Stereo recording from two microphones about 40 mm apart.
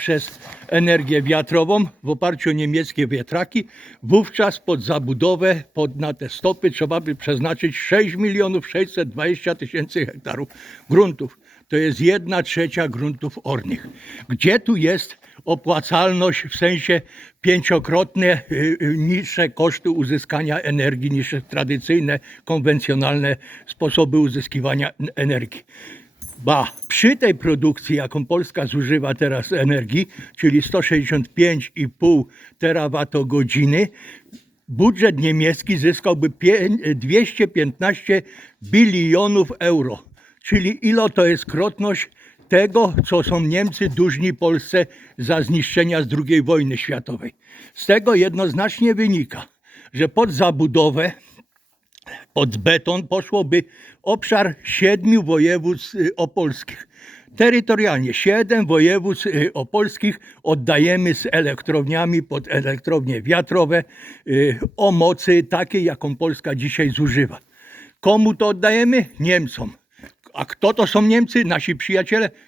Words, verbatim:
przez energię wiatrową w oparciu o niemieckie wiatraki. Wówczas pod zabudowę, pod, na te stopy trzeba by przeznaczyć sześć milionów sześćset dwadzieścia tysięcy hektarów gruntów. To jest jedna trzecia gruntów ornych. Gdzie tu jest opłacalność w sensie pięciokrotnie niższe koszty uzyskania energii niż tradycyjne, konwencjonalne sposoby uzyskiwania energii. Ba, przy tej produkcji, jaką Polska zużywa teraz energii, czyli sto sześćdziesiąt pięć i pół terawatogodziny, budżet niemiecki zyskałby dwieście piętnaście bilionów euro. Czyli ilo to jest krotność tego, co są Niemcy dłużni Polsce za zniszczenia z drugiej wojny światowej. Z tego jednoznacznie wynika, że pod zabudowę, pod beton poszłoby obszar siedmiu województw opolskich. Terytorialnie siedem województw opolskich oddajemy z elektrowniami pod elektrownie wiatrowe o mocy takiej, jaką Polska dzisiaj zużywa. Komu to oddajemy? Niemcom. A kto to są Niemcy? Nasi przyjaciele?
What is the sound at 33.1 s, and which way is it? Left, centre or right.
Speech, left.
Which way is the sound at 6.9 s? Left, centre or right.
Centre.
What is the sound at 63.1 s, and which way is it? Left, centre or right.
A man's voice, left.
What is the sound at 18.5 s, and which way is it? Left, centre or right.
Speech, left.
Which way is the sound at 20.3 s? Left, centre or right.
Left.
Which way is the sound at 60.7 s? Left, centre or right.
Left.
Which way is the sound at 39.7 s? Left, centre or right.
Left.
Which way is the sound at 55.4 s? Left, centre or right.
Centre.